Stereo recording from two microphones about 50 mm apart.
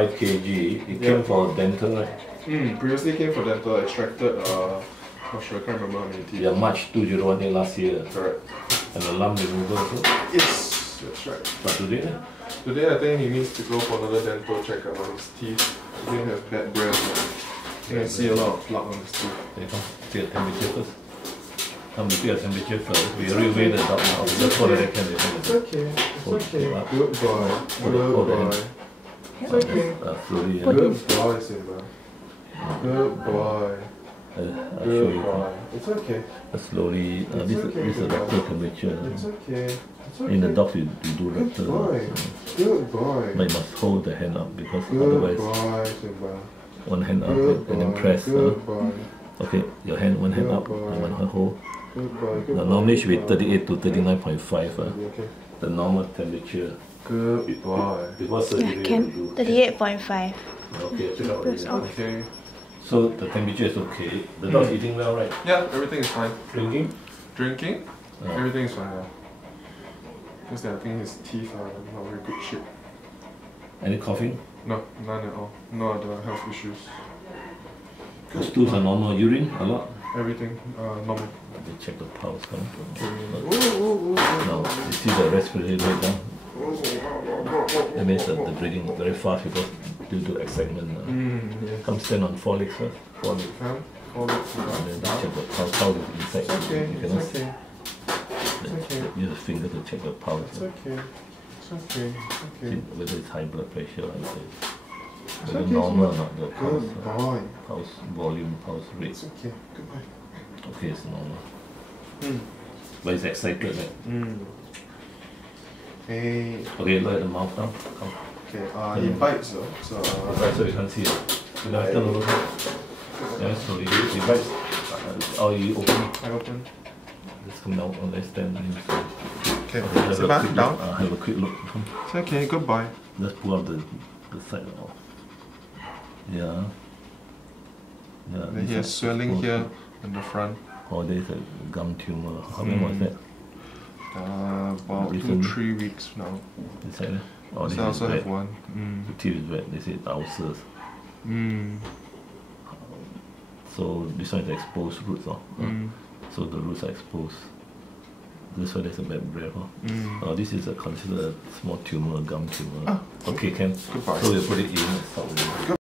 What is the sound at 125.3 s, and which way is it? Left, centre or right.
Speech, centre.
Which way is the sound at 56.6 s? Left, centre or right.
Centre.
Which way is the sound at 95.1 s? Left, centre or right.
Centre.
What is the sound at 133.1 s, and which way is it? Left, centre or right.
Speech, right.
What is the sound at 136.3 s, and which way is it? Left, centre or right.
Speech, right.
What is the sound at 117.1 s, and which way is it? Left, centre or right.
Speech, centre.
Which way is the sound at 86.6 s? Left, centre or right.
Centre.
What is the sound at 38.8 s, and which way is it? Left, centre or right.
Speech, centre.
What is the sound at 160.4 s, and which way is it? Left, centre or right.
Speech, right.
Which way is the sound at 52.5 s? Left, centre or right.
Right.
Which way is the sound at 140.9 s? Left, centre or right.
Right.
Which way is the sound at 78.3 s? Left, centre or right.
Right.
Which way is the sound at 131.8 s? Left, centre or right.
Centre.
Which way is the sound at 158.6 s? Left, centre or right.
Right.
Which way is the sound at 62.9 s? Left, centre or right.
Right.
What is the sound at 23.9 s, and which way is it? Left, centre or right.
Music, centre.